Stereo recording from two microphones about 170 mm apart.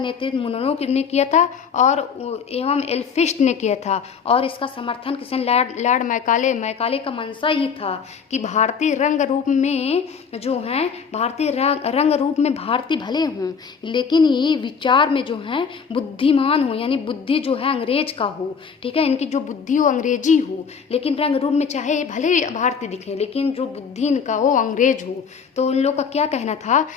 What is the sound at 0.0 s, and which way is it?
A woman's voice, 30° left (ahead or behind).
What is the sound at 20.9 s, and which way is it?
A woman's voice, 35° left (ahead or behind).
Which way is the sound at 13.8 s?
25° left (ahead or behind).